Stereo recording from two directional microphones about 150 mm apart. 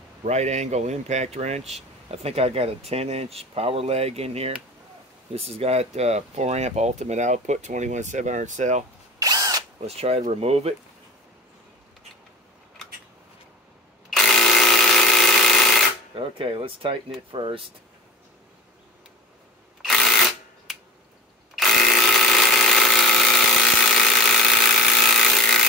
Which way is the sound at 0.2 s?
50° right (ahead or behind).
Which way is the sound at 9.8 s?
45° right (ahead or behind).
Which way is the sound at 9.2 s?
25° right (ahead or behind).